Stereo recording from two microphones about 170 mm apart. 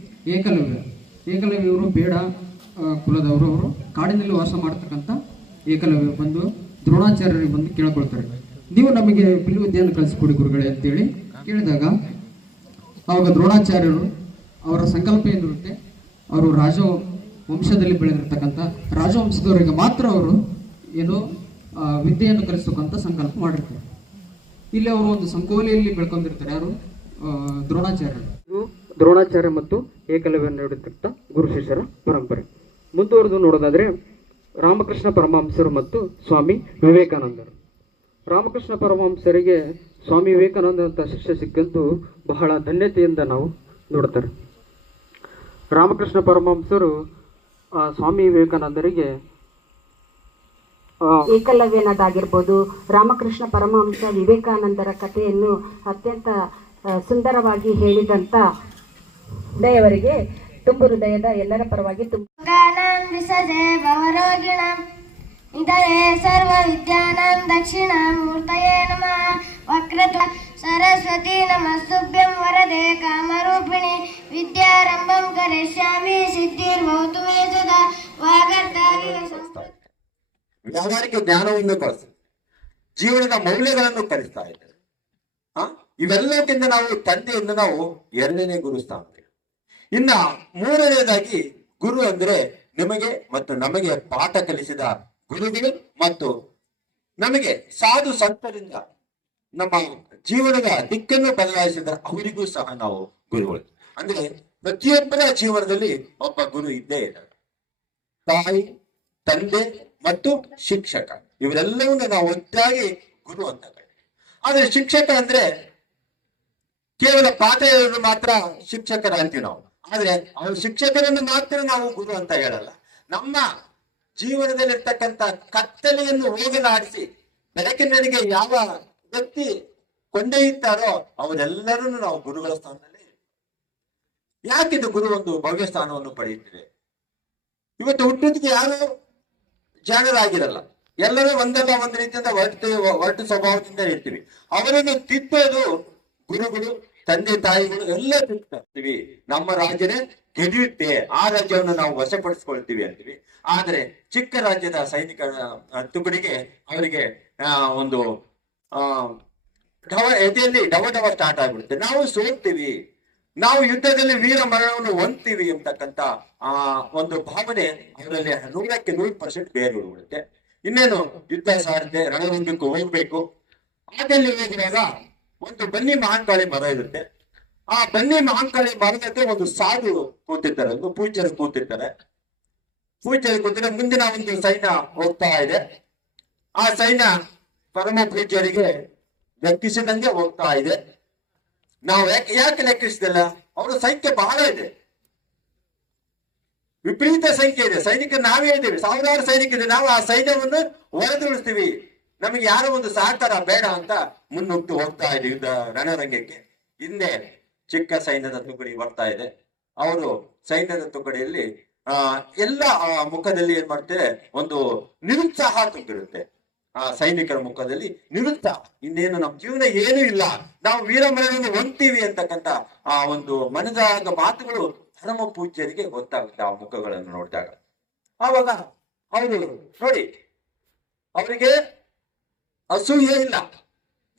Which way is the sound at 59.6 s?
70° right (ahead or behind).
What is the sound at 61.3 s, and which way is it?
Speech, 60° right (ahead or behind).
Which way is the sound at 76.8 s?
Centre (ahead or behind).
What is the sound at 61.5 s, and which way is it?
Speech, 45° right (ahead or behind).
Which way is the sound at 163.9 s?
20° left (ahead or behind).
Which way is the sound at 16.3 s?
20° left (ahead or behind).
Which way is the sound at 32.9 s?
75° right (ahead or behind).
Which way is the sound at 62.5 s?
15° right (ahead or behind).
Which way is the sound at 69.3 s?
10° left (ahead or behind).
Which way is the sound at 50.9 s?
25° right (ahead or behind).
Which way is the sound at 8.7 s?
15° left (ahead or behind).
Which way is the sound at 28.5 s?
70° right (ahead or behind).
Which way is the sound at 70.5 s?
5° left (ahead or behind).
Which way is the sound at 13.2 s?
20° left (ahead or behind).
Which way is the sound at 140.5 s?
20° left (ahead or behind).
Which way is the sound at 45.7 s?
60° right (ahead or behind).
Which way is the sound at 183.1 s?
20° left (ahead or behind).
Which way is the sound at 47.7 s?
35° right (ahead or behind).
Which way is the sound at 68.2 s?
15° right (ahead or behind).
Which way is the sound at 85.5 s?
20° left (ahead or behind).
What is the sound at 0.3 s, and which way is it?
A man's voice, 15° left (ahead or behind).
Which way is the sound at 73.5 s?
25° left (ahead or behind).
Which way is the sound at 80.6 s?
20° left (ahead or behind).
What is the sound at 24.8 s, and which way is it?
Speech, 20° left (ahead or behind).